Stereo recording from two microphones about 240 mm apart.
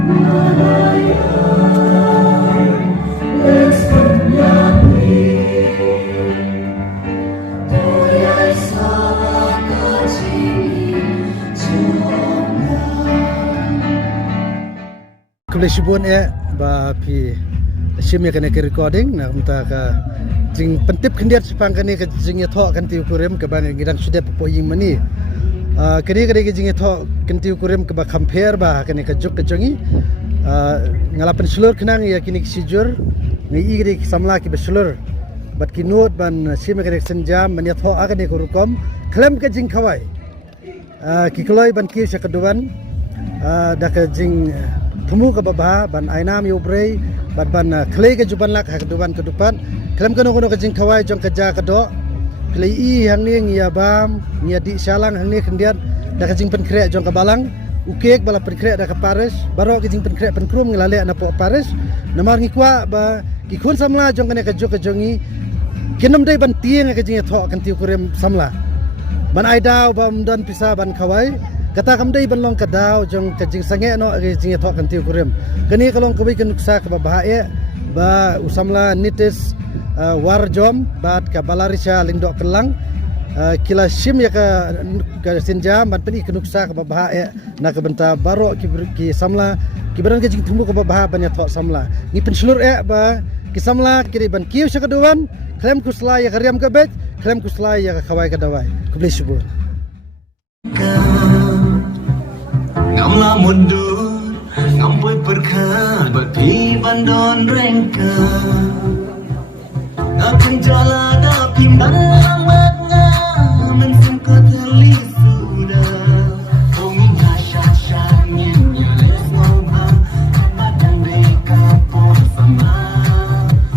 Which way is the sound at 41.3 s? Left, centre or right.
Right.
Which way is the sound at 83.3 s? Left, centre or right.
Right.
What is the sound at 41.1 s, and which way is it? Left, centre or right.
Speech, right.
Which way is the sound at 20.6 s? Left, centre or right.
Right.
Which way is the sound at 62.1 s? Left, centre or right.
Right.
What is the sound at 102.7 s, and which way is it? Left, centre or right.
Music, centre.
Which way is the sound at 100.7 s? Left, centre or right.
Centre.